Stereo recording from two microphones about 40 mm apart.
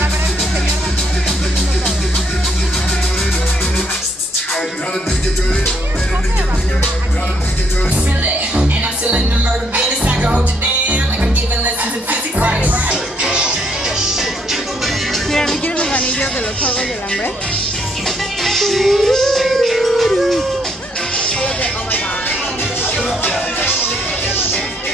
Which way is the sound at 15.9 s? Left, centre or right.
Left.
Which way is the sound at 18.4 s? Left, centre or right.
Centre.